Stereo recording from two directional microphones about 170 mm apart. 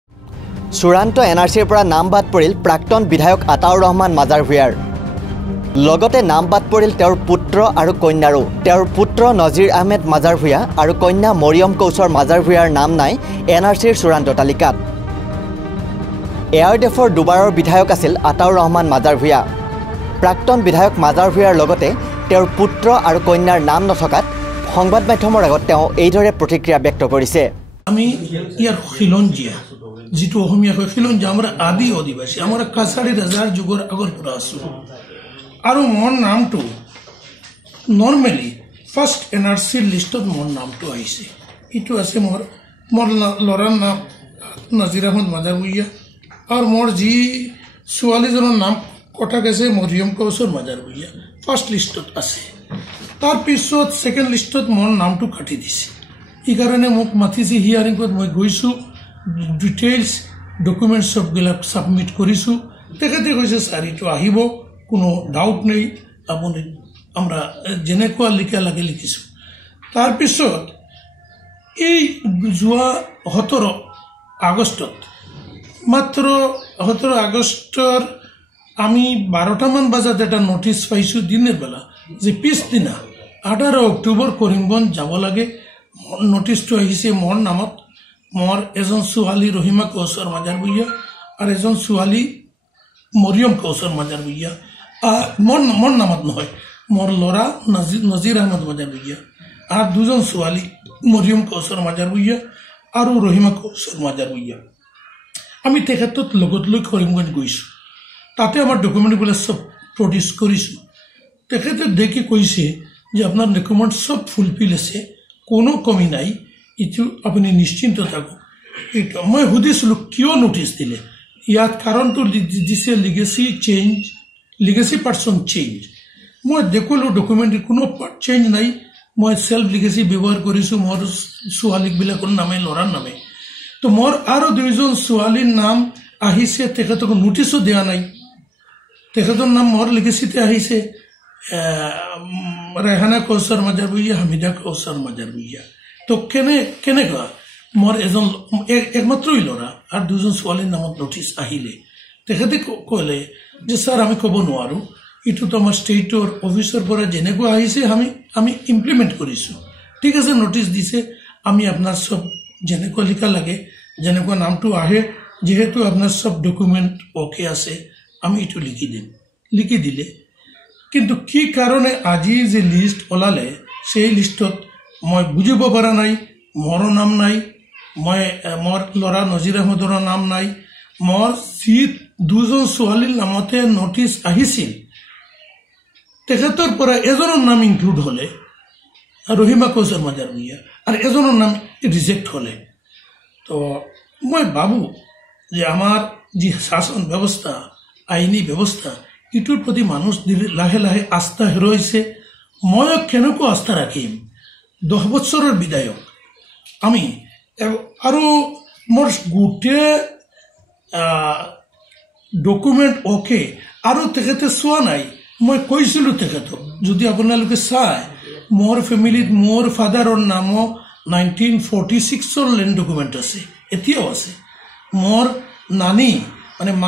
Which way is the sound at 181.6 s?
15° left (ahead or behind).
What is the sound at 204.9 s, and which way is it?
A man's voice, 15° left (ahead or behind).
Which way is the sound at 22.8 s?
Centre (ahead or behind).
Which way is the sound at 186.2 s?
15° left (ahead or behind).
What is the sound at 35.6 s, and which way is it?
Speech, 15° left (ahead or behind).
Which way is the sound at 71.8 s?
15° left (ahead or behind).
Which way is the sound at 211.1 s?
15° left (ahead or behind).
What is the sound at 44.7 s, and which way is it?
Speech, 15° left (ahead or behind).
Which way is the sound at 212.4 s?
15° left (ahead or behind).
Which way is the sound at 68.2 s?
15° left (ahead or behind).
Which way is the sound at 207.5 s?
15° left (ahead or behind).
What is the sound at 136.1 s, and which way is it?
Speech, 15° left (ahead or behind).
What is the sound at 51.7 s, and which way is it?
Speech, 5° left (ahead or behind).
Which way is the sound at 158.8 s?
10° left (ahead or behind).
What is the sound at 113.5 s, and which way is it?
Speech, 15° left (ahead or behind).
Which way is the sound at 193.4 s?
15° left (ahead or behind).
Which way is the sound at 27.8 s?
15° left (ahead or behind).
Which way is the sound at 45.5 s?
10° left (ahead or behind).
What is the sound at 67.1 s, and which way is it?
Speech, 15° left (ahead or behind).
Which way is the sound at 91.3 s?
15° left (ahead or behind).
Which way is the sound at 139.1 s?
15° left (ahead or behind).